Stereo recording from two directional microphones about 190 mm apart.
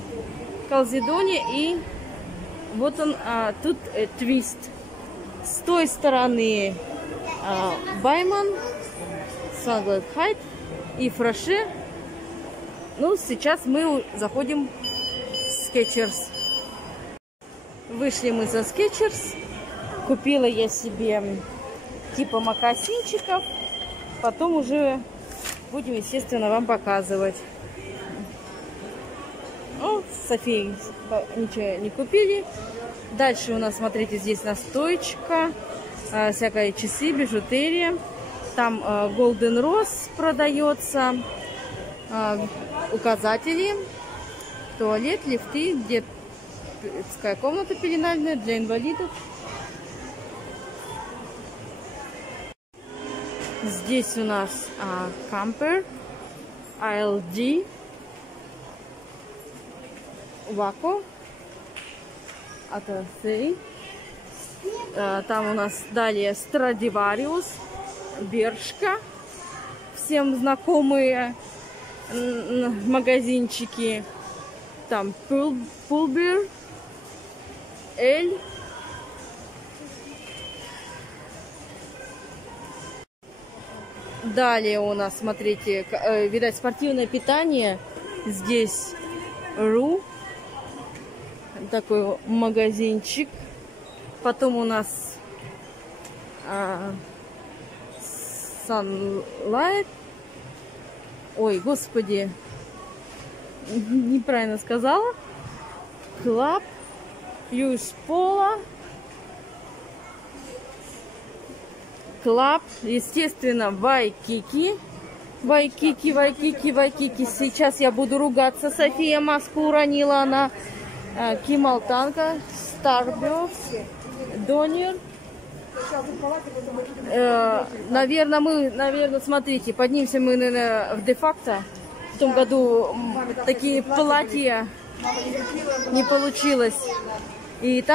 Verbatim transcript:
Калзидония, и вот он, а, тут э, твист. С той стороны а, Байман, Sunglight Height и Фроше. Ну, сейчас мы заходим в Skechers. Вышли мы за Skechers. Купила я себе типа мокасинчиков. Потом уже будем, естественно, вам показывать. Ну, с Софией ничего не купили. Дальше у нас, смотрите, здесь настоечка, э, всякие часы, бижутерия. Там э, Golden Rose продается. Э, указатели. Туалет, лифты, детская комната пеленальная для инвалидов. Здесь у нас а, Camper, ай эл ди, Waco, Атасей. А, там у нас далее Stradivarius, Бершка, всем знакомые магазинчики. Там Пулбер, Эль. Далее у нас, смотрите, видать, спортивное питание. Здесь Ру. Такой магазинчик. Потом у нас а, Sunlight. Ой, господи. Неправильно сказала. Клаб. Юс Пола. Клаб, естественно, Вайкики. Вайкики, Вайкики, Вайкики. Сейчас я буду ругаться. София маску уронила, она. Кималтанка, Старберс, Донер. Э, наверное, мы, наверное, смотрите, поднимемся мы, наверное, в де-факто. В том году такие платья не получилось. И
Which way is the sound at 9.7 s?
Centre (ahead or behind).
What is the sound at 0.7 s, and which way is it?
A woman's voice, centre (ahead or behind).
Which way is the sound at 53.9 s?
5° left (ahead or behind).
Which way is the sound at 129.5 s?
10° left (ahead or behind).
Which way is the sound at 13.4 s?
10° left (ahead or behind).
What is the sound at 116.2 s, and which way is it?
A woman's voice, 15° left (ahead or behind).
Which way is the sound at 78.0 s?
5° left (ahead or behind).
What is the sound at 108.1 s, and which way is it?
A woman's voice, centre (ahead or behind).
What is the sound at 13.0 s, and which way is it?
Speech, 10° right (ahead or behind).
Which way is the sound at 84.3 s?
Centre (ahead or behind).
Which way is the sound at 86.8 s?
25° left (ahead or behind).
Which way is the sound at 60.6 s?
5° left (ahead or behind).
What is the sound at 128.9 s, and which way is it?
Speech, 25° left (ahead or behind).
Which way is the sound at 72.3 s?
Centre (ahead or behind).